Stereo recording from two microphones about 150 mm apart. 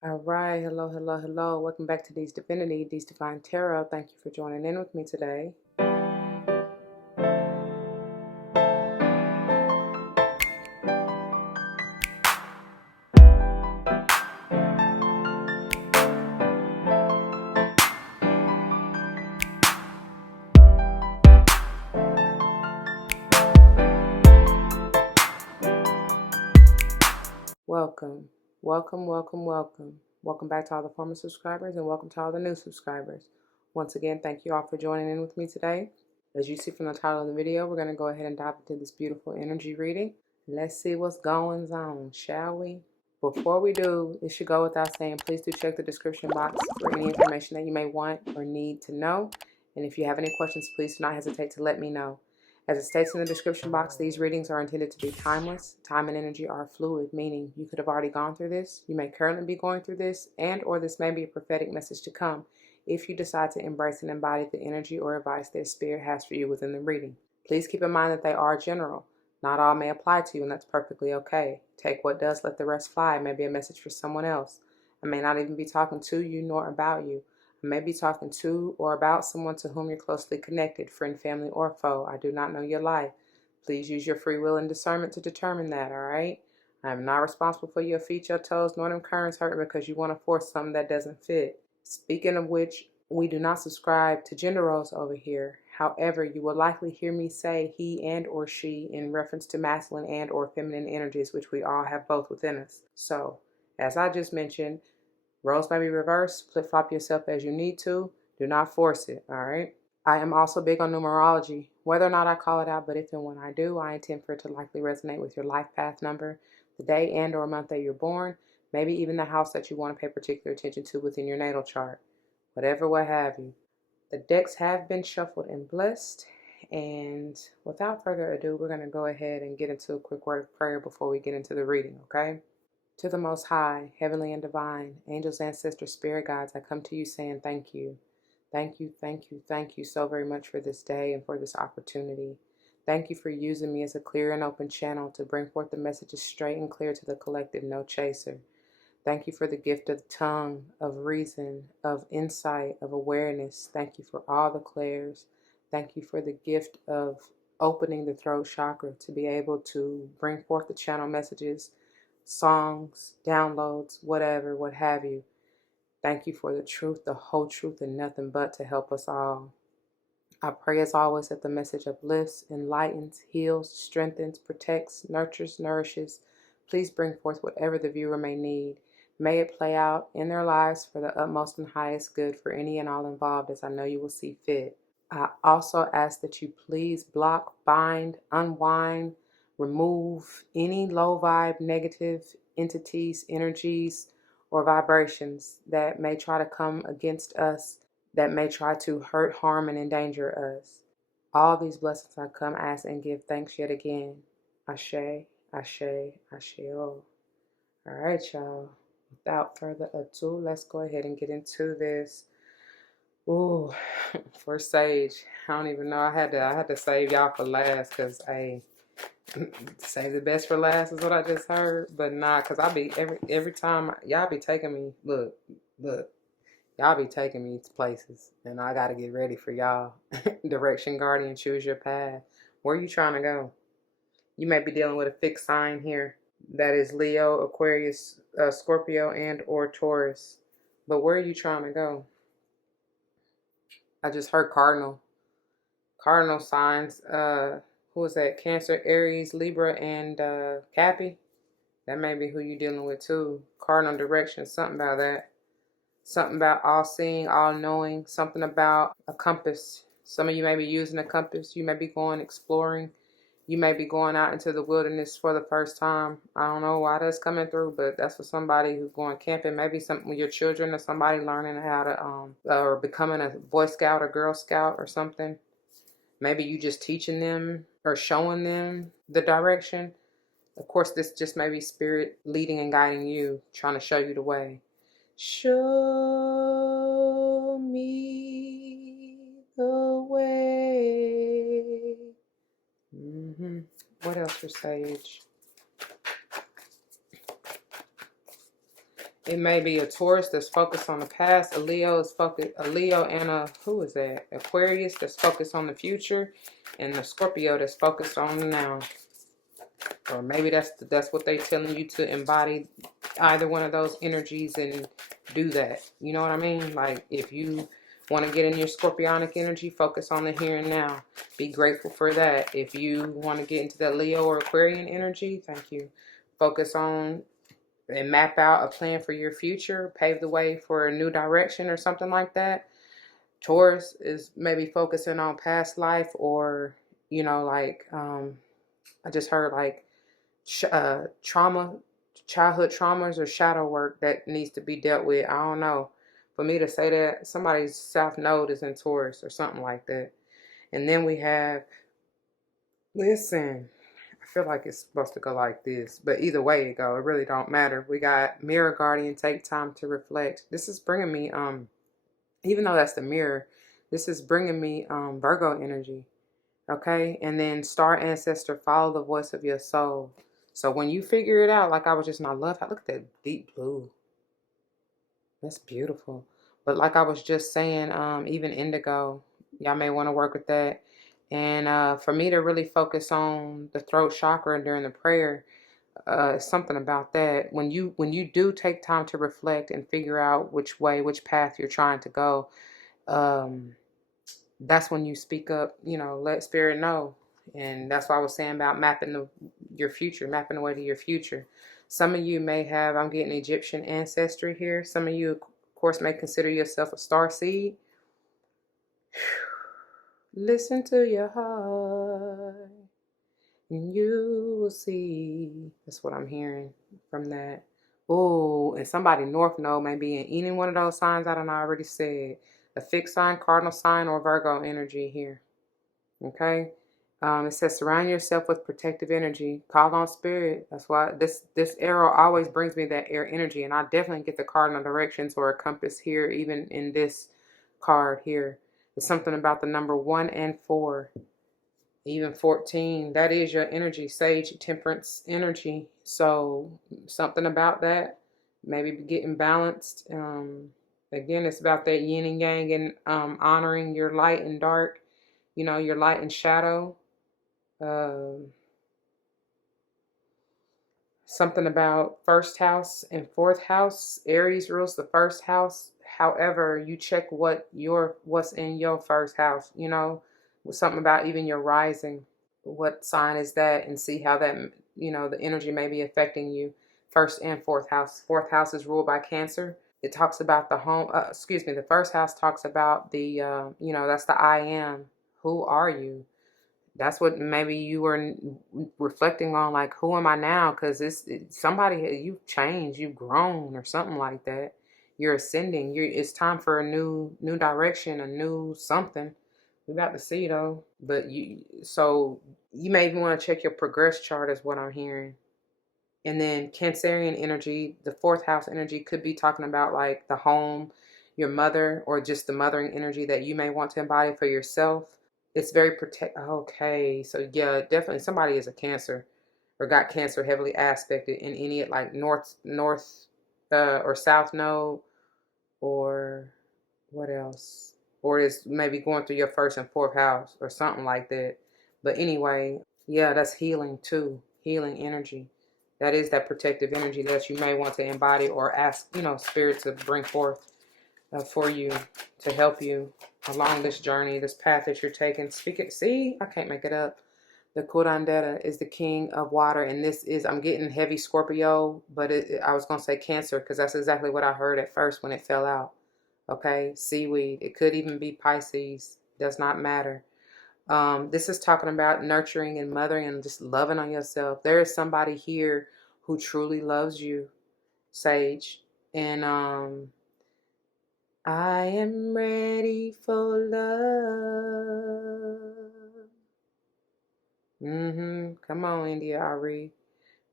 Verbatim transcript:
All right, hello, hello, hello. Welcome back to Dee's Divinity, Dee's Divine Tarot. Thank you for joining in with me today. Welcome. Welcome, welcome, welcome. Welcome back to all the former subscribers and welcome to all the new subscribers. Once again, thank you all for joining in with me today. As you see from the title of the video, we're going to go ahead and dive into this beautiful energy reading. Let's see what's going on, shall we? Before we do, it should go without saying, please do check the description box for any information that you may want or need to know. And if you have any questions, please do not hesitate to let me know. As it states in the description box, these readings are intended to be timeless. Time and energy are fluid, meaning you could have already gone through this, you may currently be going through this, and or this may be a prophetic message to come if you decide to embrace and embody the energy or advice that Spirit has for you within the reading. Please keep in mind that they are general. Not all may apply to you, and that's perfectly okay. Take what does, let the rest fly. It may be a message for someone else. I may not even be talking to you nor about you. I may be talking to or about someone to whom you're closely connected, friend, family, or foe. I do not know your life. Please use your free will and discernment to determine that, all right? I am not responsible for your feet, your toes, nor them currents hurting because you want to force something that doesn't fit. Speaking of which, we do not subscribe to gender roles over here. However, you will likely hear me say he and or she in reference to masculine and or feminine energies, which we all have both within us. So, as I just mentioned, roles may be reversed. Flip-flop yourself as you need to. Do not force it, all right? I am also big on numerology. Whether or not I call it out, but if and when I do, I intend for it to likely resonate with your life path number, the day and or month that you're born, maybe even the house that you want to pay particular attention to within your natal chart. Whatever, what have you. The decks have been shuffled and blessed. And without further ado, we're going to go ahead and get into a quick word of prayer before we get into the reading, okay? To the Most High, Heavenly and Divine, angels, ancestors, spirit guides, I come to you saying thank you. Thank you, thank you, thank you so very much for this day and for this opportunity. Thank you for using me as a clear and open channel to bring forth the messages straight and clear to the collective, no chaser. Thank you for the gift of the tongue, of reason, of insight, of awareness. Thank you for all the clairs. Thank you for the gift of opening the throat chakra to be able to bring forth the channel messages, songs, downloads, whatever, what have you. Thank you for the truth, the whole truth, and nothing but to help us all. I pray as always that the message uplifts, enlightens, heals, strengthens, protects, nurtures, nourishes. Please bring forth whatever the viewer may need. May it play out in their lives for the utmost and highest good for any and all involved, as I know you will see fit. I also ask that you please block, bind, unwind, remove any low vibe, negative entities, energies, or vibrations that may try to come against us, that may try to hurt, harm, and endanger us. All these blessings I come, ask, and give thanks yet again. Ashe, Ashe, Asheo. All right, y'all. Without further ado, let's go ahead and get into this. Ooh, for Sage. I don't even know. I had to. I had to save y'all for last because I. Save the best for last is what I just heard, but nah, because I be every every time y'all be taking me, look, look, y'all be taking me to places, and I got to get ready for y'all. Direction Guardian, choose your path. Where are you trying to go? You may be dealing with a fixed sign here that is Leo, Aquarius, uh, Scorpio, and or Taurus. But where are you trying to go? I just heard Cardinal. Cardinal signs. Uh. Who is that? Cancer, Aries, Libra, and uh, Cappy. That may be who you're dealing with too. Cardinal direction, something about that. Something about all seeing, all knowing. Something about a compass. Some of you may be using a compass. You may be going exploring. You may be going out into the wilderness for the first time. I don't know why that's coming through, but that's for somebody who's going camping. Maybe some with your children or somebody learning how to, um, or becoming a Boy Scout or Girl Scout or something. Maybe you just teaching them or showing them the direction. Of course, this just may be Spirit leading and guiding you, trying to show you the way. Show me the way. Mm-hmm. What else for Sage? It may be a Taurus that's focused on the past. A Leo is focused. A Leo and a who is that? Aquarius that's focused on the future, and the Scorpio that's focused on the now. Or maybe that's the, that's what they're telling you to embody. Either one of those energies and do that. You know what I mean? Like if you want to get in your Scorpionic energy, focus on the here and now. Be grateful for that. If you want to get into that Leo or Aquarian energy, thank you. Focus on and map out a plan for your future. Pave the way for a new direction or something like that. Taurus is maybe focusing on past life, or, you know, like, um, I just heard like sh uh, trauma, childhood traumas or shadow work that needs to be dealt with. I don't know. For me to say that, somebody's South Node is in Taurus or something like that. And then we have, listen, I feel like it's supposed to go like this, but either way it go, it really don't matter. We got Mirror Guardian, take time to reflect. This is bringing me, um, even though that's the mirror, this is bringing me um, Virgo energy, okay? And then Star Ancestor, follow the voice of your soul. So when you figure it out, like I was just, and I love how, look at that deep blue. That's beautiful. But like I was just saying, um, even indigo, y'all may want to work with that. And uh, for me to really focus on the throat chakra during the prayer, uh, something about that. When you when you do take time to reflect and figure out which way, which path you're trying to go, um, that's when you speak up, you know, let spirit know. And that's what I was saying about mapping the, your future, mapping the way to your future. Some of you may have, I'm getting Egyptian ancestry here. Some of you, of course, may consider yourself a star seed. Listen to your heart and you will see. That's what I'm hearing from that. Oh, and somebody North Node may be in any one of those signs I done already said. A fixed sign, cardinal sign, or Virgo energy here. Okay? Um, it says surround yourself with protective energy. Call on spirit. That's why this this arrow always brings me that air energy. And I definitely get the cardinal directions or a compass here, even in this card here. It's something about the number one and four. Even fourteen. That is your energy. Sage, temperance energy. So something about that. Maybe getting balanced. Um, again, it's about that yin and yang and um, honoring your light and dark. You know, your light and shadow. Um, something about first house and fourth house. Aries rules the first house. However, you check what your what's in your first house. You know, something about even your rising. What sign is that, and see how that, you know, the energy may be affecting you. First and fourth house. Fourth house is ruled by Cancer. It talks about the home. Uh, excuse me. The first house talks about the. Uh, you know, that's the I am. Who are you? That's what maybe you were reflecting on, like, who am I now? Because it's, it's somebody, you've changed, you've grown or something like that. You're ascending. You're, it's time for a new new direction, a new something. We're about to see, though. But you, so you may even want to check your progress chart is what I'm hearing. And then Cancerian energy, the fourth house energy could be talking about like the home, your mother, or just the mothering energy that you may want to embody for yourself. It's very protect. Okay, so yeah, definitely somebody is a Cancer or got Cancer heavily aspected in any like north, north uh, or south node, or what else? Or is maybe going through your first and fourth house or something like that. But anyway, yeah, that's healing too. Healing energy. That is that protective energy that you may want to embody or ask, you know, spirit to bring forth uh, for you to help you along this journey, this path that you're taking. Speak it. See, I can't make it up. The Curandera is the king of water. And this is, I'm getting heavy Scorpio, but it, I was going to say Cancer because that's exactly what I heard at first when it fell out. Okay. Seaweed. It could even be Pisces. Does not matter. Um, this is talking about nurturing and mothering and just loving on yourself. There is somebody here who truly loves you, Sage. And, um, I am ready for love. Mm-hmm. Come on, India Ari.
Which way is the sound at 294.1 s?
40° left (ahead or behind).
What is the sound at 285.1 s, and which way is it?
Lullaby, 30° left (ahead or behind).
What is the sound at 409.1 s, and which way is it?
Gasp, 20° left (ahead or behind).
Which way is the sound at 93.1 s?
20° left (ahead or behind).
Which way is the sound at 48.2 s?
Centre (ahead or behind).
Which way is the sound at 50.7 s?
15° left (ahead or behind).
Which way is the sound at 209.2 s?
45° left (ahead or behind).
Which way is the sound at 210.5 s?
30° left (ahead or behind).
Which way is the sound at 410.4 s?
20° left (ahead or behind).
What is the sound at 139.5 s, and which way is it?
Speech, 20° left (ahead or behind).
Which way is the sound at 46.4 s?
Centre (ahead or behind).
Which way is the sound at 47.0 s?
Centre (ahead or behind).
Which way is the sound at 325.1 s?
40° left (ahead or behind).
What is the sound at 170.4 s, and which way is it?
Speech, 20° left (ahead or behind).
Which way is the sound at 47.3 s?
20° left (ahead or behind).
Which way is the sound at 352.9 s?
15° left (ahead or behind).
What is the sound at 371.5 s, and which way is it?
Speech, 30° left (ahead or behind).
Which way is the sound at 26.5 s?
Centre (ahead or behind).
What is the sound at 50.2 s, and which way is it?
Speech, centre (ahead or behind).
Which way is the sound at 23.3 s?
Centre (ahead or behind).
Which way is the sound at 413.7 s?
20° left (ahead or behind).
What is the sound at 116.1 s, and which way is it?
Speech, 20° left (ahead or behind).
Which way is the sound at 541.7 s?
35° left (ahead or behind).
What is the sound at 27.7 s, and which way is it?
Speech, 15° left (ahead or behind).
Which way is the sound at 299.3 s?
40° left (ahead or behind).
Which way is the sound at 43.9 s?
15° left (ahead or behind).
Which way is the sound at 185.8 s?
20° left (ahead or behind).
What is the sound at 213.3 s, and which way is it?
Speech, 55° left (ahead or behind).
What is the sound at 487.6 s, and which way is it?
Speech, 15° left (ahead or behind).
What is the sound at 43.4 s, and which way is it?
Speech, centre (ahead or behind).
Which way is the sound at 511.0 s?
25° left (ahead or behind).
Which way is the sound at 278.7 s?
30° left (ahead or behind).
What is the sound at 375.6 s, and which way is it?
Speech, 20° left (ahead or behind).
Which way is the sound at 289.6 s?
30° left (ahead or behind).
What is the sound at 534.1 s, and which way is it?
Speech, 25° left (ahead or behind).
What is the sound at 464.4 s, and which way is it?
Speech, 25° left (ahead or behind).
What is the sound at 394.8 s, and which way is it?
Speech, 25° left (ahead or behind).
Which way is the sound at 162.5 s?
15° left (ahead or behind).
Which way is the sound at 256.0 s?
25° left (ahead or behind).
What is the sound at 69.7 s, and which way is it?
Speech, 20° left (ahead or behind).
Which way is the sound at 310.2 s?
35° left (ahead or behind).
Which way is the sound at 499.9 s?
35° left (ahead or behind).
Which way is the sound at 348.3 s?
30° left (ahead or behind).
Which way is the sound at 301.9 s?
40° left (ahead or behind).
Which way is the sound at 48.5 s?
15° left (ahead or behind).